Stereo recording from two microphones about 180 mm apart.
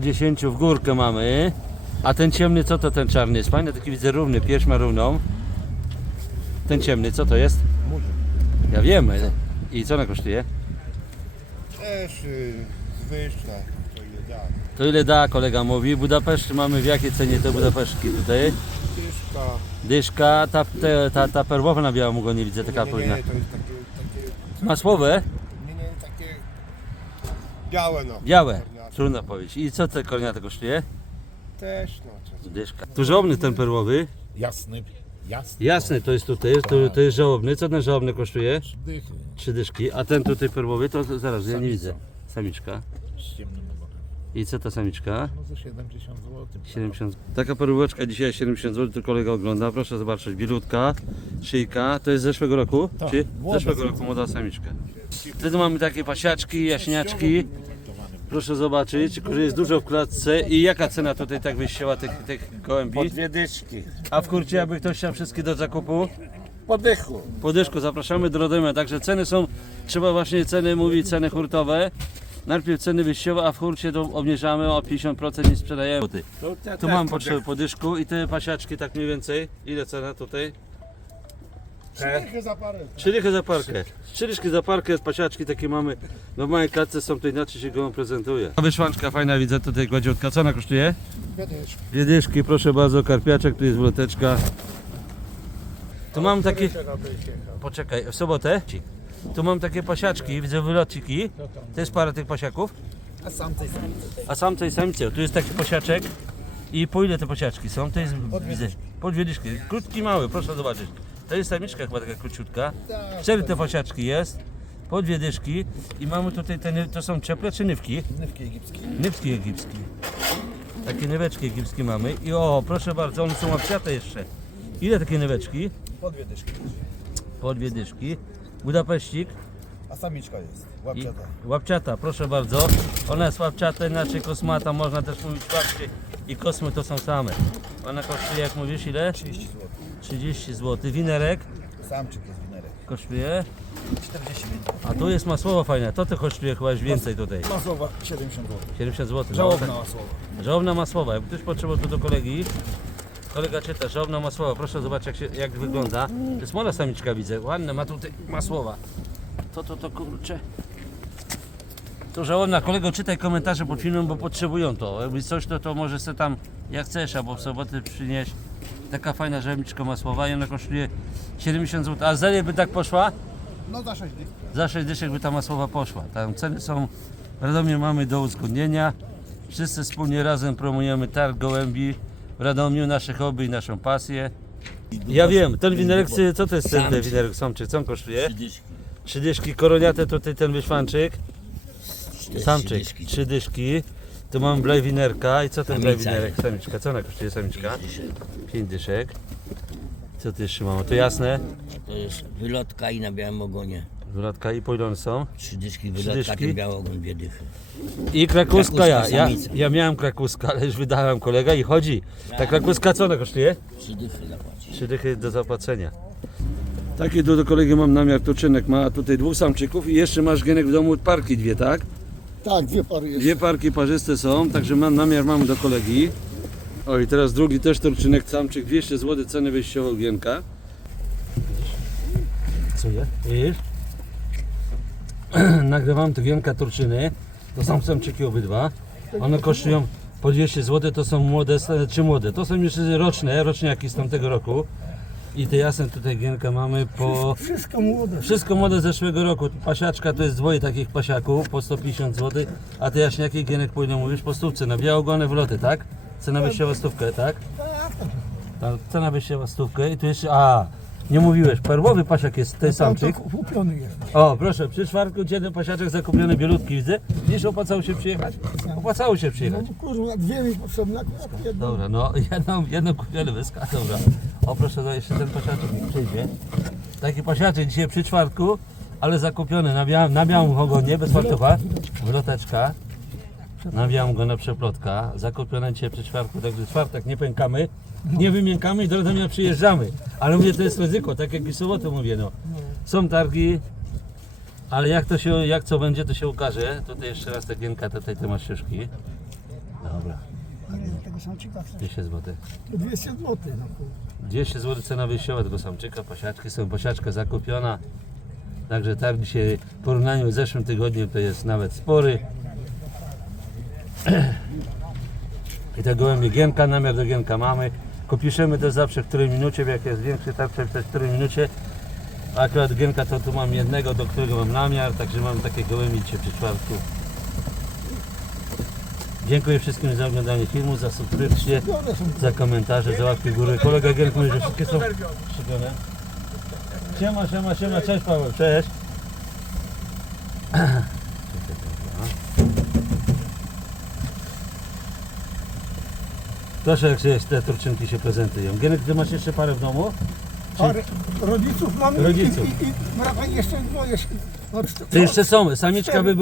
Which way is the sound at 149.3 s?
30° left (ahead or behind).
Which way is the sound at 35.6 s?
Centre (ahead or behind).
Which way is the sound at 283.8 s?
15° left (ahead or behind).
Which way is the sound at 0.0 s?
15° left (ahead or behind).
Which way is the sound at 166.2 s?
Centre (ahead or behind).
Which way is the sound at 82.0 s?
15° right (ahead or behind).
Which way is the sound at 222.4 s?
35° right (ahead or behind).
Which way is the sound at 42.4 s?
10° right (ahead or behind).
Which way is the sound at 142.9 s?
10° right (ahead or behind).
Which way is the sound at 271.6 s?
10° left (ahead or behind).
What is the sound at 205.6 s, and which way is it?
Speech, 40° left (ahead or behind).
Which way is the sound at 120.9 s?
Centre (ahead or behind).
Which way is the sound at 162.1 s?
5° left (ahead or behind).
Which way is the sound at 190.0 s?
Centre (ahead or behind).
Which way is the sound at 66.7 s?
20° right (ahead or behind).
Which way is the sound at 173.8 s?
10° left (ahead or behind).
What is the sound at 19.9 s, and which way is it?
Speech, 10° left (ahead or behind).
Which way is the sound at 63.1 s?
20° right (ahead or behind).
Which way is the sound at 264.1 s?
15° left (ahead or behind).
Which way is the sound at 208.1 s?
Centre (ahead or behind).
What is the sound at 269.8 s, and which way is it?
Speech, 35° left (ahead or behind).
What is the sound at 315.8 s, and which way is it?
A man's voice, 15° left (ahead or behind).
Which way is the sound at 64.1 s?
5° right (ahead or behind).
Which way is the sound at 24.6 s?
10° left (ahead or behind).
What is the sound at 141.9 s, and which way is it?
Speech, 40° left (ahead or behind).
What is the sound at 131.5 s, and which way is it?
Speech, 5° left (ahead or behind).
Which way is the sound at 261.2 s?
15° left (ahead or behind).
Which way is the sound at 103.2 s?
30° left (ahead or behind).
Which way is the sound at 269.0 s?
15° left (ahead or behind).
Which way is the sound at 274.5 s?
15° left (ahead or behind).